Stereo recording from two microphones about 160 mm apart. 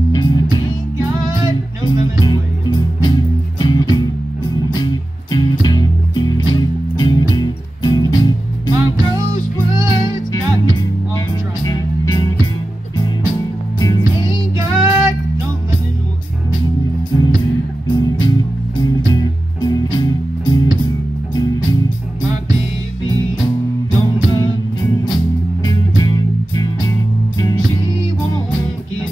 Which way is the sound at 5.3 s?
25° left (ahead or behind).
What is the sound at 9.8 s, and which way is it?
Music, 25° left (ahead or behind).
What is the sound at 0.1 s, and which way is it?
Music, 25° left (ahead or behind).